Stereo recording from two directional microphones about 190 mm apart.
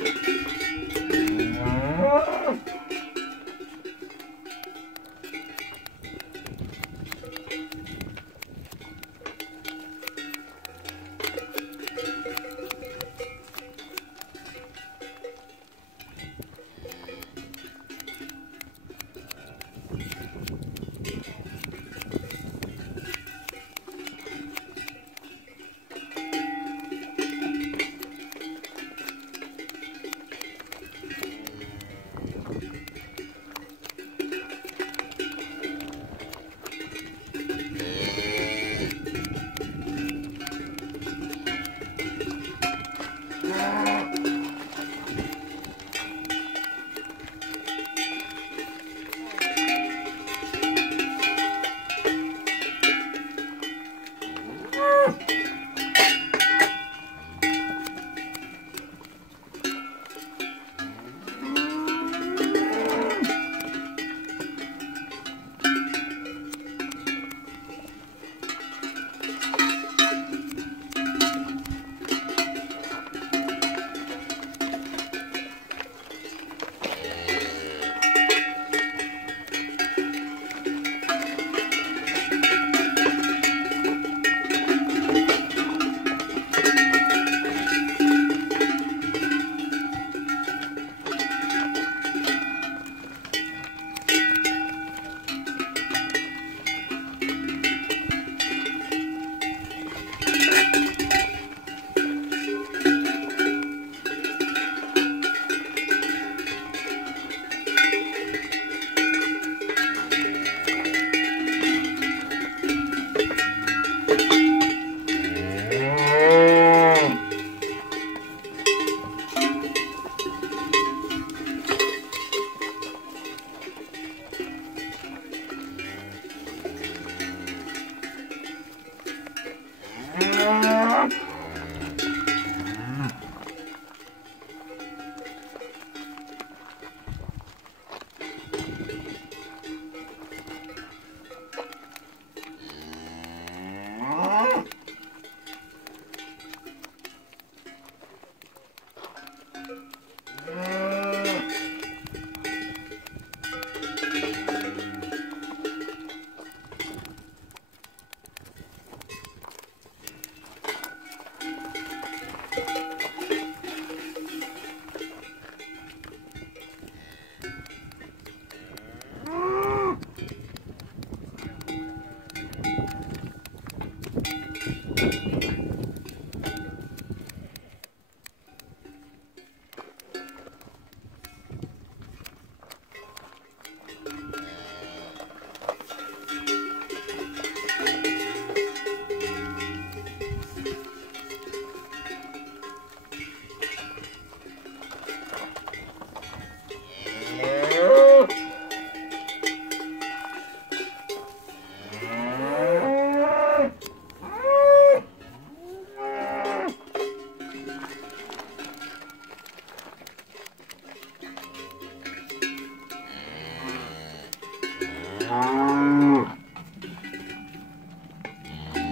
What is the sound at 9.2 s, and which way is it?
Music, 35° left (ahead or behind).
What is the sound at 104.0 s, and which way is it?
Cowbell, 60° right (ahead or behind).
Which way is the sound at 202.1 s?
50° right (ahead or behind).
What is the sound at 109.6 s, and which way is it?
Music, 55° right (ahead or behind).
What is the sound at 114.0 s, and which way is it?
Music, 30° right (ahead or behind).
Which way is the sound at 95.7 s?
55° right (ahead or behind).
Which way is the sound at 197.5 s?
30° left (ahead or behind).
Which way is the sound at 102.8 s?
60° right (ahead or behind).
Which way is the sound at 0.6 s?
50° left (ahead or behind).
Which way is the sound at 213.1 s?
50° left (ahead or behind).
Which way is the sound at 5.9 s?
15° left (ahead or behind).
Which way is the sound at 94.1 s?
50° right (ahead or behind).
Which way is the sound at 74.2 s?
20° right (ahead or behind).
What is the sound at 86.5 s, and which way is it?
Music, 45° right (ahead or behind).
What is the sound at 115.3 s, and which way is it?
Livestock, 45° left (ahead or behind).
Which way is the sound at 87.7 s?
50° right (ahead or behind).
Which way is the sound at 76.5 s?
35° right (ahead or behind).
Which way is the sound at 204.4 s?
45° left (ahead or behind).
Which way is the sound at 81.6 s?
55° right (ahead or behind).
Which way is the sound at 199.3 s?
40° right (ahead or behind).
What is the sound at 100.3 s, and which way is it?
Cowbell, 55° right (ahead or behind).